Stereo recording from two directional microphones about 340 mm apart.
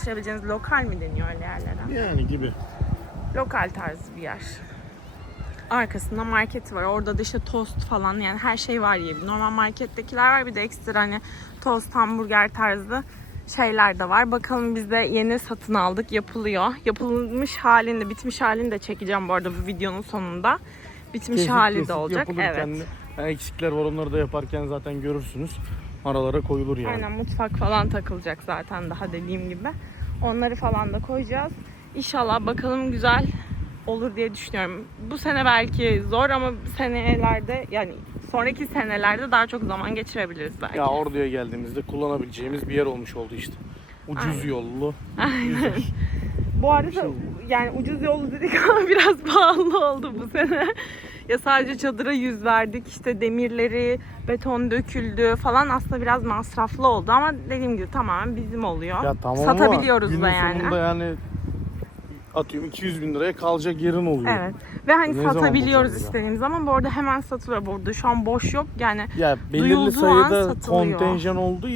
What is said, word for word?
Yaşayabileceğiniz lokal mi deniyor öyle yerlere? Yani gibi. Lokal tarzı bir yer. Arkasında marketi var. Orada da işte tost falan, yani her şey var yiyebilir. Normal markettekiler var, bir de ekstra hani tost, hamburger tarzı şeyler de var. Bakalım, biz de yeni satın aldık. Yapılıyor. Yapılmış halinde, bitmiş halini de çekeceğim bu arada bu videonun sonunda. Bitmiş kesit, hali kesit de olacak. Evet. Yani eksikler var, onları da yaparken zaten görürsünüz. Aralara koyulur yani. Aynen, mutfak falan takılacak zaten, daha dediğim gibi. Onları falan da koyacağız. İnşallah bakalım güzel olur diye düşünüyorum. Bu sene belki zor ama senelerde, yani sonraki senelerde daha çok zaman geçirebiliriz belki. Ya Ordu'ya geldiğimizde kullanabileceğimiz bir yer olmuş oldu işte. Ucuz Aynen. yollu. Aynen. Bu arada şey yani ucuz yollu dedik ama biraz pahalı oldu bu sene. Ya sadece çadıra yüz verdik, işte demirleri, beton döküldü falan, aslında biraz masraflı oldu ama dediğim gibi tamamen bizim oluyor. Ya tamam, satabiliyoruz da yani. Sonunda yani atıyorum iki yüz bin liraya kalacak yerin oluyor. Evet. Ve hani ne satabiliyoruz istediğimiz zaman. Bu arada hemen satılıyor. Burada şu an boş yok. Yani ya belirli sayıda kontenjan olduğu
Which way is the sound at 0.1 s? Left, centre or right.
Centre.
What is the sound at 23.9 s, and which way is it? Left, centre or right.
Speech, centre.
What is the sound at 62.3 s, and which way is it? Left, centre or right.
Speech, centre.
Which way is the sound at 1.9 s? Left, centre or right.
Left.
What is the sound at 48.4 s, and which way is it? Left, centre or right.
Speech, centre.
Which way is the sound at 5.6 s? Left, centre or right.
Centre.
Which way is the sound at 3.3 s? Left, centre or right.
Centre.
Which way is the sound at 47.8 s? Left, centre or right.
Centre.